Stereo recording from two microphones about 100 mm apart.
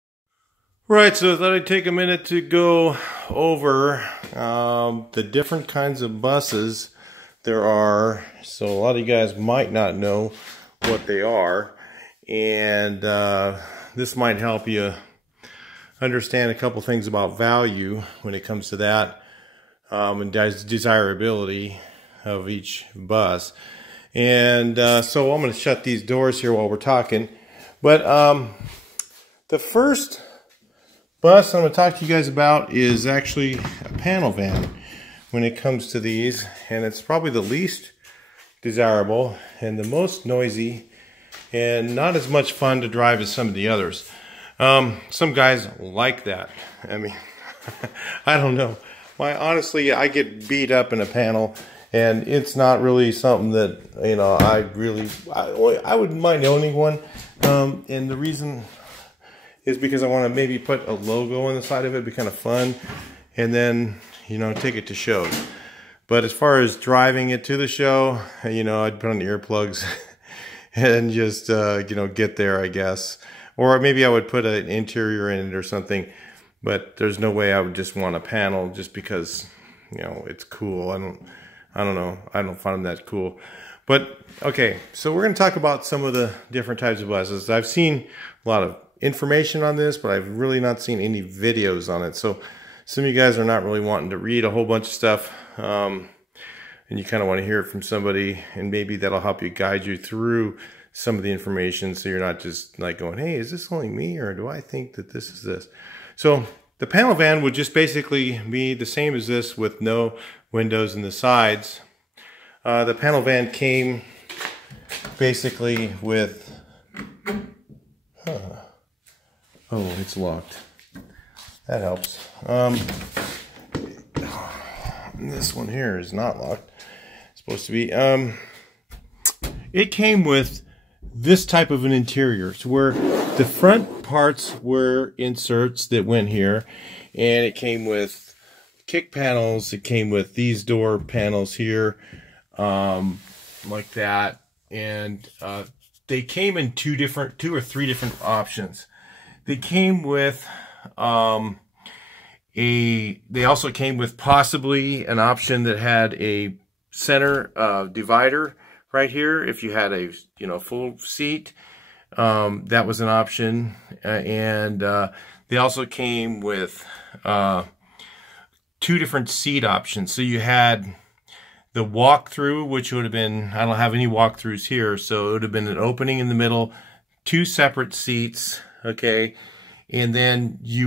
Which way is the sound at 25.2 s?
15° right (ahead or behind).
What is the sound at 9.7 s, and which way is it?
Speech, 15° right (ahead or behind).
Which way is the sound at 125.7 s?
20° left (ahead or behind).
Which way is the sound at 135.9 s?
Centre (ahead or behind).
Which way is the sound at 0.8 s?
15° right (ahead or behind).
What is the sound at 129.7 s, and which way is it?
Speech, 15° right (ahead or behind).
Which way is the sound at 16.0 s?
20° right (ahead or behind).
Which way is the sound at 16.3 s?
30° right (ahead or behind).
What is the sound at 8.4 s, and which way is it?
Speech, centre (ahead or behind).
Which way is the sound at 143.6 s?
10° right (ahead or behind).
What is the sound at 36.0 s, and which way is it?
Speech, 15° left (ahead or behind).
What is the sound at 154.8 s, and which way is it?
Speech, 30° right (ahead or behind).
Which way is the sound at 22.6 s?
90° right.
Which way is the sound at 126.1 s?
30° left (ahead or behind).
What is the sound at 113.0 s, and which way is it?
Speech, 25° right (ahead or behind).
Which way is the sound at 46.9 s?
30° right (ahead or behind).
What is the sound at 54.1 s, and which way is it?
Speech, 35° left (ahead or behind).